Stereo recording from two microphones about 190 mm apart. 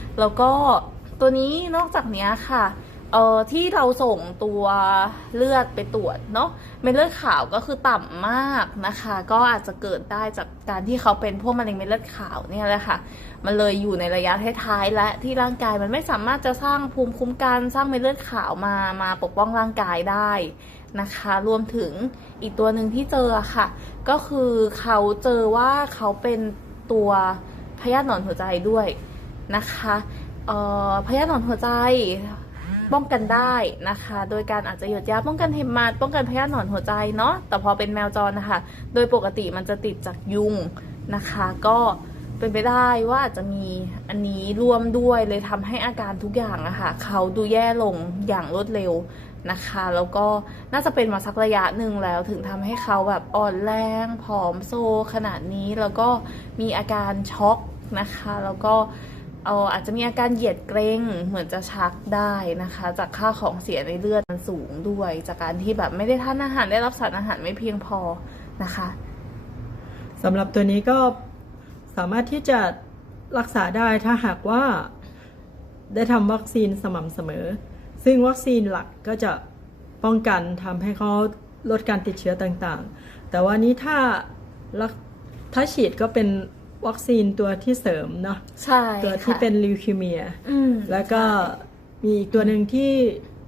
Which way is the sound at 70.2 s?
5° left (ahead or behind).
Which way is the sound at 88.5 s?
15° left (ahead or behind).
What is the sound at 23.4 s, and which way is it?
A woman's voice, 10° left (ahead or behind).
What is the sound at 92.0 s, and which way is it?
A woman's voice, centre (ahead or behind).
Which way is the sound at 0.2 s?
10° left (ahead or behind).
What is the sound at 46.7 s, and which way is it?
A woman's voice, 10° left (ahead or behind).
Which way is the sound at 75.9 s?
5° left (ahead or behind).